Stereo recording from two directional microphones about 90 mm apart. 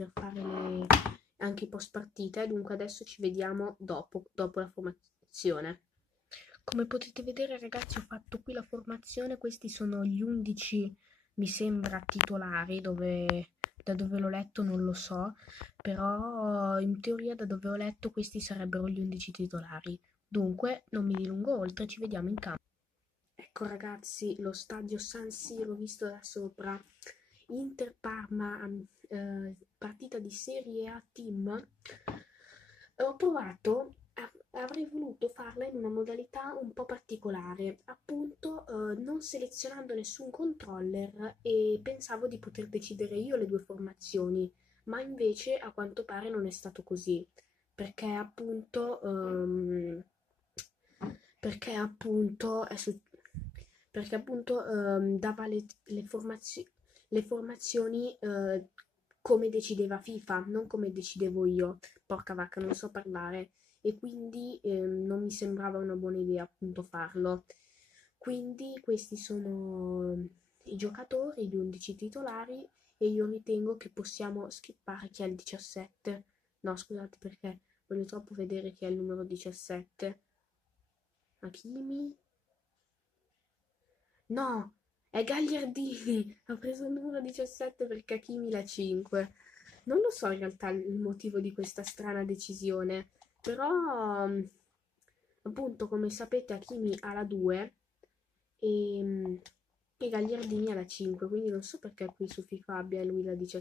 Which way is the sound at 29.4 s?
15° right (ahead or behind).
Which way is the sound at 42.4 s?
10° right (ahead or behind).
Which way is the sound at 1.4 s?
10° right (ahead or behind).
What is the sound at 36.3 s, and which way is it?
Speech, 10° right (ahead or behind).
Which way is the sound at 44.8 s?
5° right (ahead or behind).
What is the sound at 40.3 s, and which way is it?
Speech, 5° right (ahead or behind).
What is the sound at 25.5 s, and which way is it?
Speech, 15° right (ahead or behind).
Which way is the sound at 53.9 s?
20° right (ahead or behind).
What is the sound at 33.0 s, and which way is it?
Speech, 20° right (ahead or behind).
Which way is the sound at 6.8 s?
15° right (ahead or behind).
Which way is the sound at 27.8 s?
Centre (ahead or behind).